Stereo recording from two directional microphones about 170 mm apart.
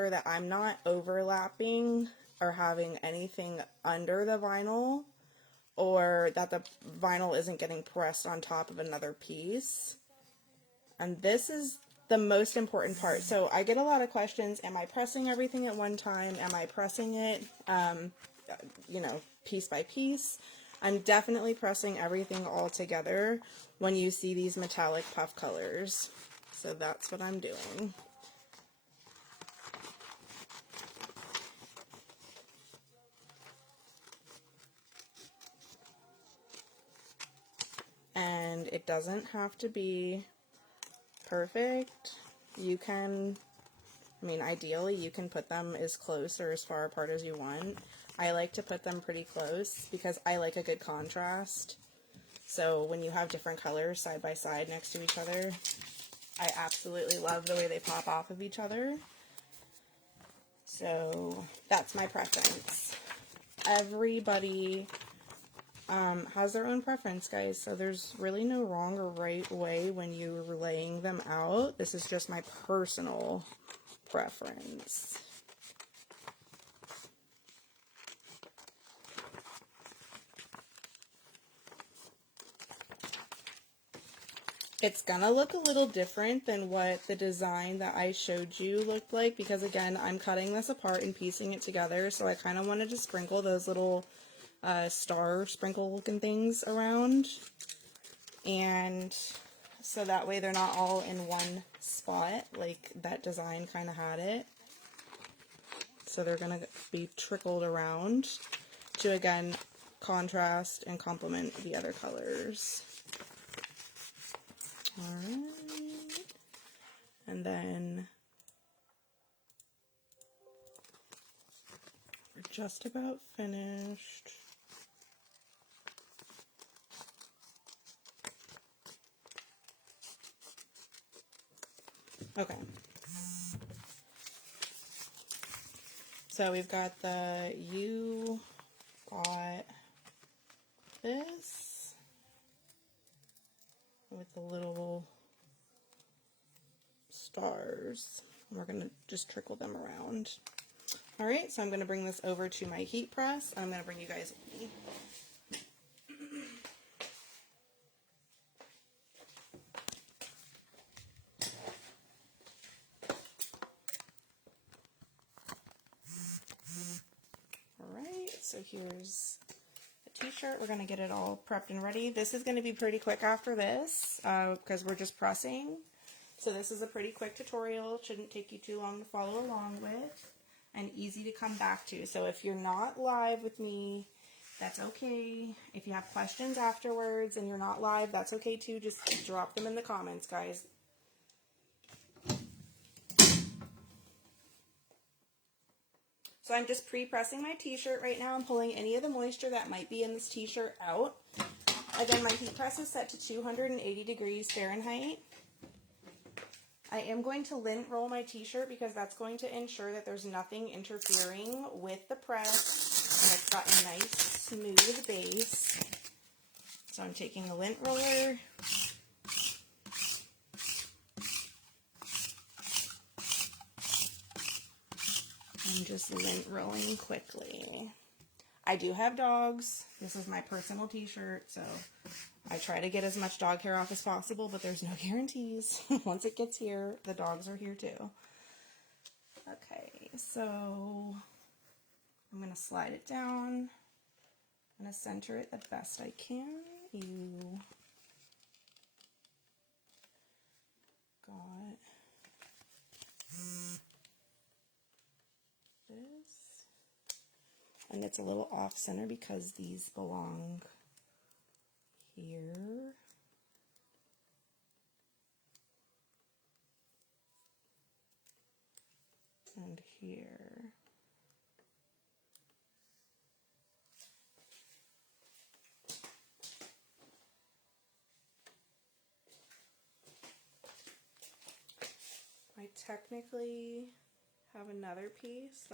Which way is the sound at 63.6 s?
25° left (ahead or behind).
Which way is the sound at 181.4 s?
65° left (ahead or behind).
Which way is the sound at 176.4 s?
25° left (ahead or behind).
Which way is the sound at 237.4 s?
50° left (ahead or behind).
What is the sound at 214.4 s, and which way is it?
Speech, 5° left (ahead or behind).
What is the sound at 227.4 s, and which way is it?
Speech, 30° left (ahead or behind).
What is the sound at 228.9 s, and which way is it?
Speech, 35° left (ahead or behind).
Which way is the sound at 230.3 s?
70° left (ahead or behind).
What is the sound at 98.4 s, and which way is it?
Speech, 35° left (ahead or behind).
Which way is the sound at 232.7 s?
45° left (ahead or behind).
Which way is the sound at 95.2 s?
35° left (ahead or behind).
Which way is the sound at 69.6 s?
20° left (ahead or behind).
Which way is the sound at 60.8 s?
35° left (ahead or behind).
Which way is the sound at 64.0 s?
30° left (ahead or behind).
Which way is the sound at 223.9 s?
Centre (ahead or behind).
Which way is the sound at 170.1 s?
45° left (ahead or behind).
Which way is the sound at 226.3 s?
55° left (ahead or behind).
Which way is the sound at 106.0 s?
35° left (ahead or behind).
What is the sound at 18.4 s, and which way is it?
Speech, 20° left (ahead or behind).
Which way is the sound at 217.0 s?
45° left (ahead or behind).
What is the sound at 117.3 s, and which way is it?
Speech, 40° left (ahead or behind).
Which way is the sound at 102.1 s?
35° left (ahead or behind).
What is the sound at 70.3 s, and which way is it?
Speech, 40° left (ahead or behind).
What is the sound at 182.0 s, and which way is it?
Speech, 40° left (ahead or behind).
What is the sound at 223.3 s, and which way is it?
Rub, 5° left (ahead or behind).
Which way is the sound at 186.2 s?
60° left (ahead or behind).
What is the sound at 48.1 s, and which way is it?
Speech, 25° left (ahead or behind).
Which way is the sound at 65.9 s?
35° left (ahead or behind).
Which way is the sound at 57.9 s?
15° left (ahead or behind).